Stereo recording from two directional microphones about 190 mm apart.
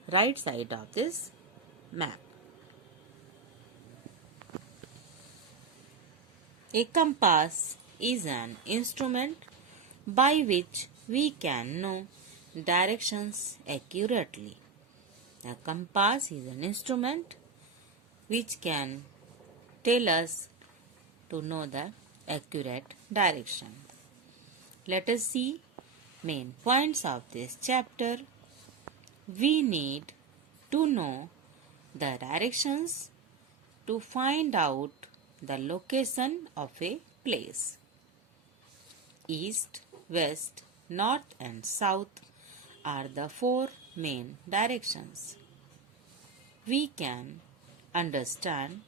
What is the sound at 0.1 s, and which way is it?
A woman's voice, 30° right (ahead or behind).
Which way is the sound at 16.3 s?
35° right (ahead or behind).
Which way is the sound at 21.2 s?
40° right (ahead or behind).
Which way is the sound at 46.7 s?
40° right (ahead or behind).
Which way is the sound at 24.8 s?
40° right (ahead or behind).